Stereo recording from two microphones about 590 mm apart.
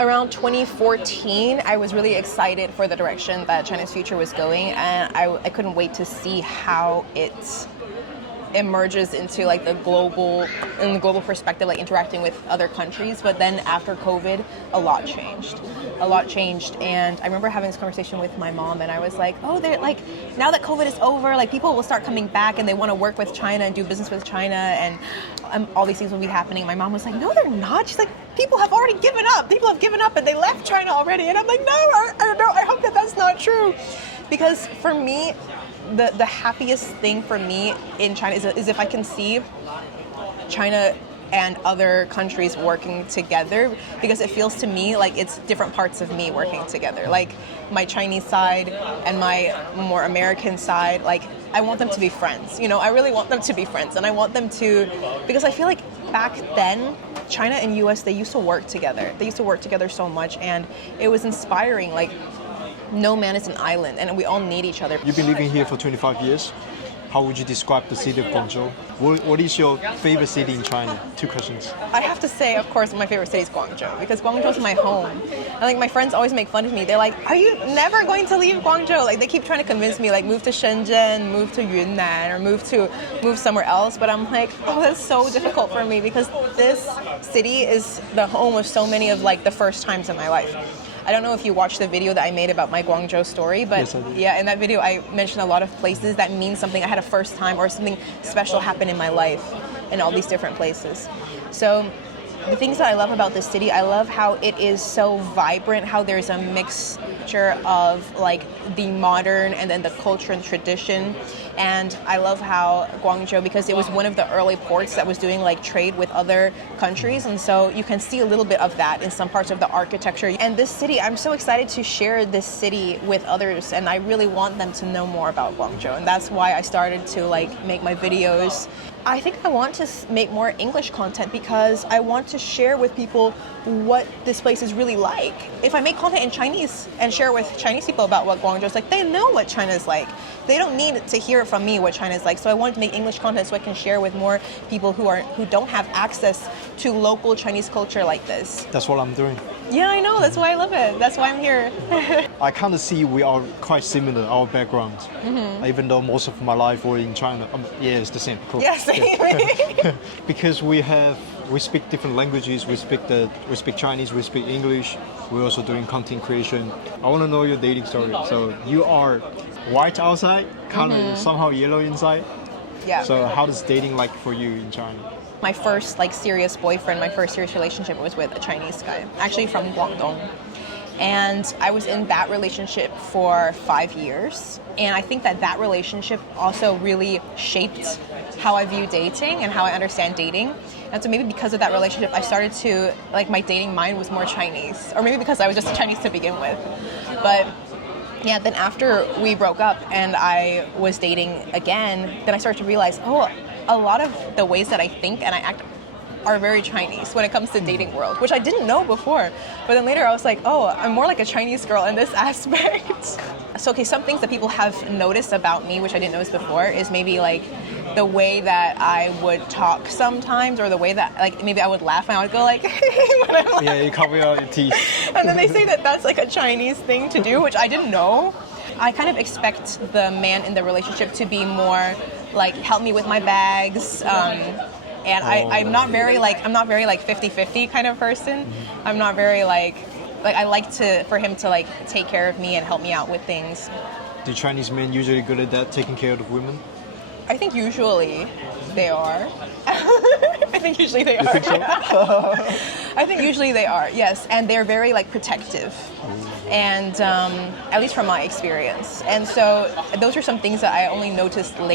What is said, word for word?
Around twenty fourteen, I was really excited for the direction that China's future was going, and I, I couldn't wait to see how it emerges into like the global, in the global perspective, like interacting with other countries. But then after COVID, a lot changed. A lot changed, and I remember having this conversation with my mom, and I was like, oh, they're like, now that COVID is over, like people will start coming back and they want to work with China and do business with China, and um, all these things will be happening. My mom was like, no, they're not. She's like, people have already given up. People have given up and they left China already. And I'm like, no, I, I, no, I hope that that's not true. Because for me, the, the happiest thing for me in China is, is if I can see China and other countries working together, because it feels to me like it's different parts of me working together. Like my Chinese side and my more American side, like I want them to be friends. You know, I really want them to be friends, and I want them to, because I feel like back then, China and U S, they used to work together. They used to work together so much, and it was inspiring. Like, no man is an island, and we all need each other. You've been living here for twenty-five years. How would you describe the city of Guangzhou? What, what is your favorite city in China? Two questions. I have to say, of course, my favorite city is Guangzhou, because Guangzhou is my home. And like my friends always make fun of me. They're like, are you never going to leave Guangzhou? Like they keep trying to convince me, like move to Shenzhen, move to Yunnan, or move to move somewhere else. But I'm like, oh, that's so difficult for me, because this city is the home of so many of like the first times in my life. I don't know if you watched the video that I made about my Guangzhou story, but yes, yeah, in that video I mentioned a lot of places that mean something. I had a first time or something special happen in my life in all these different places. So the things that I love about this city, I love how it is so vibrant, how there's a mixture of like the modern and then the culture and tradition. And I love how Guangzhou, because it was one of the early ports that was doing like trade with other countries, and so you can see a little bit of that in some parts of the architecture. And this city, I'm so excited to share this city with others, and I really want them to know more about Guangzhou, and that's why I started to like make my videos. I think I want to make more English content because I want to share with people what this place is really like. If I make content in Chinese and share with Chinese people about what Guangzhou is like, they know what China is like. They don't need to hear from me what China is like. So I wanted to make English content so I can share with more people who are who don't have access to local Chinese culture like this. That's what I'm doing. Yeah, I know. That's why I love it. That's why I'm here. I kind of see we are quite similar, our backgrounds. Mm-hmm. Even though most of my life were in China. Um, yeah, it's the same. Cool. Yeah, same. Yeah. Because we have, we speak different languages. We speak the, we speak Chinese. We speak English. We're also doing content creation. I want to know your dating story. So you are white outside, kind mm-hmm. of somehow yellow inside. Yeah. So how does dating like for you in China? My first like serious boyfriend, my first serious relationship was with a Chinese guy, actually from Guangdong. And I was in that relationship for five years. And I think that that relationship also really shaped how I view dating and how I understand dating. And so maybe because of that relationship, I started to, like my dating mind was more Chinese. Or maybe because I was just Chinese to begin with. But yeah, then after we broke up and I was dating again, then I started to realize, oh, a lot of the ways that I think and I act are very Chinese when it comes to dating world, which I didn't know before. But then later I was like, oh, I'm more like a Chinese girl in this aspect. So, okay, some things that people have noticed about me, which I didn't notice before, is maybe like the way that I would talk sometimes, or the way that, like, maybe I would laugh and I would go like, when I'm like, yeah, you cover out your teeth. And then they say that that's like a Chinese thing to do, which I didn't know. I kind of expect the man in the relationship to be more like, help me with my bags, um, and I, I'm not very like, I'm not very like fifty-fifty kind of person. I'm not very like, like I like to, for him to like take care of me and help me out with things. Do Chinese men usually good at that, taking care of women? I think usually they are. I think usually they you are. Think so? I think usually they are, yes. And they're very like protective. And um, at least from my experience. And so those are some things that I only noticed later.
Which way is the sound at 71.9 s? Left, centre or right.
Right.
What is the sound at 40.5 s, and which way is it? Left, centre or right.
A woman's voice, right.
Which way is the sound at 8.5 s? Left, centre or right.
Right.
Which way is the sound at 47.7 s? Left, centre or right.
Right.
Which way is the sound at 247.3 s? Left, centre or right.
Right.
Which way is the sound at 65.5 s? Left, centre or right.
Left.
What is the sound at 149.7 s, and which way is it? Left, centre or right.
Speech, right.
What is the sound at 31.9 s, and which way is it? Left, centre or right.
A woman's voice, right.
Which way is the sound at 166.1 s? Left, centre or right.
Left.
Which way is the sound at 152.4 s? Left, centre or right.
Left.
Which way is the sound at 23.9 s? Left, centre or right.
Right.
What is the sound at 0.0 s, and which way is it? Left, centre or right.
Speech, right.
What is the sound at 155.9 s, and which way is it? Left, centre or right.
A man's voice, left.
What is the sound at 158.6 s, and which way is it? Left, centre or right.
Speech, right.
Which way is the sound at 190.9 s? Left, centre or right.
Right.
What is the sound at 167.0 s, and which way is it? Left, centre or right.
A man's voice, left.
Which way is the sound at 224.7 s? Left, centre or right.
Right.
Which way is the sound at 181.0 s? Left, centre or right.
Right.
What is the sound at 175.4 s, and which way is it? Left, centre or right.
A woman's voice, right.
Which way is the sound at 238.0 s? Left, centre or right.
Right.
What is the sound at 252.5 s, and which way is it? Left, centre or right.
A woman's voice, right.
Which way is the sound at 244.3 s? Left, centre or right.
Left.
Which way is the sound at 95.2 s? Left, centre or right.
Right.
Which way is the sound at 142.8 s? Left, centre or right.
Right.